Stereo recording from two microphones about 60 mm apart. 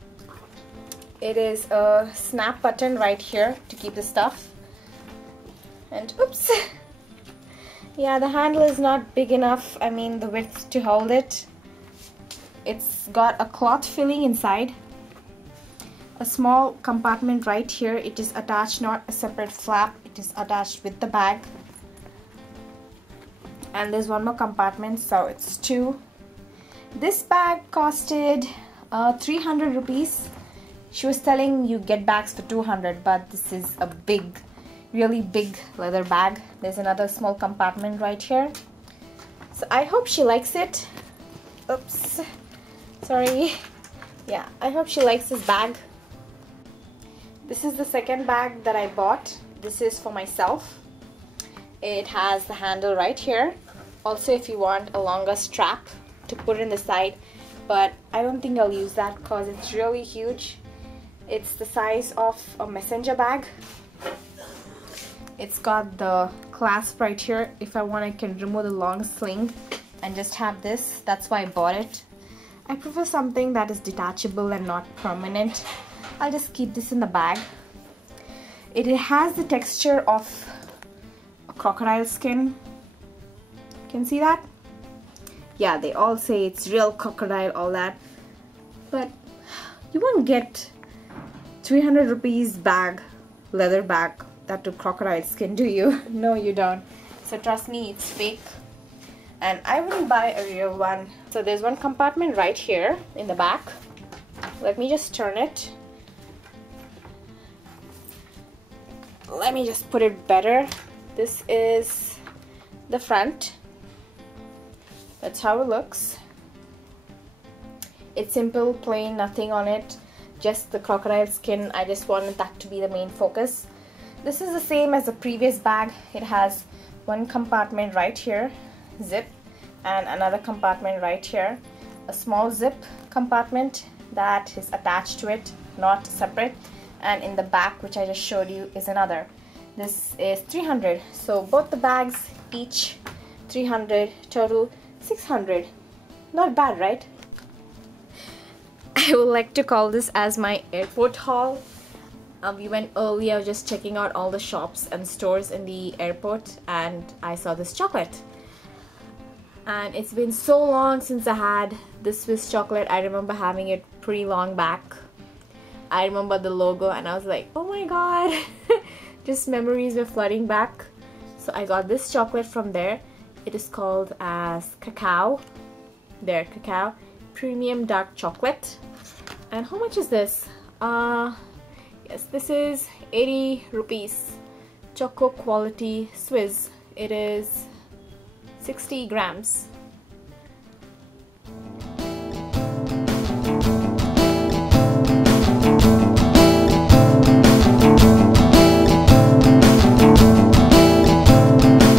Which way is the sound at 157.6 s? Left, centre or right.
Centre.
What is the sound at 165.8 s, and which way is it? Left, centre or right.
A woman's voice, centre.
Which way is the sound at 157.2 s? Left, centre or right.
Centre.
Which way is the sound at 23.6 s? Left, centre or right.
Centre.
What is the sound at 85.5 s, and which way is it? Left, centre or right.
A woman's voice, centre.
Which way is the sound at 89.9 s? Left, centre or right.
Centre.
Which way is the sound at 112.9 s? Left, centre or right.
Centre.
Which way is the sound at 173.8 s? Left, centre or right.
Right.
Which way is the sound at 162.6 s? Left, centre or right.
Centre.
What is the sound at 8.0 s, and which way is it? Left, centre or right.
Speech, centre.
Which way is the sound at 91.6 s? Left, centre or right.
Centre.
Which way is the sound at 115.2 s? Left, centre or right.
Centre.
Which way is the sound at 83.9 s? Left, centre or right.
Centre.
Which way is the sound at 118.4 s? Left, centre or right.
Centre.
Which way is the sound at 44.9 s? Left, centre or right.
Centre.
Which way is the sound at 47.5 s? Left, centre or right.
Centre.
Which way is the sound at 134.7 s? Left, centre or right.
Centre.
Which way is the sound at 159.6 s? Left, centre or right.
Centre.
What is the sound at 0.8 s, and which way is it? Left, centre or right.
Speech, centre.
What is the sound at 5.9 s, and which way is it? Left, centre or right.
Speech, centre.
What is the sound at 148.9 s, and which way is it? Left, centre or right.
A woman's voice, centre.